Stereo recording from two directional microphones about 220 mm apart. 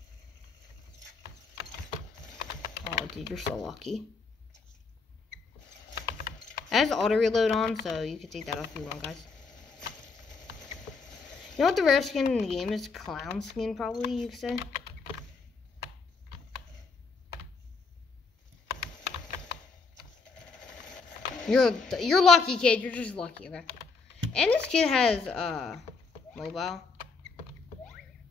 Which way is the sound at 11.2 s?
Centre (ahead or behind).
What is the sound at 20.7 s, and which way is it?
Speech, 5° left (ahead or behind).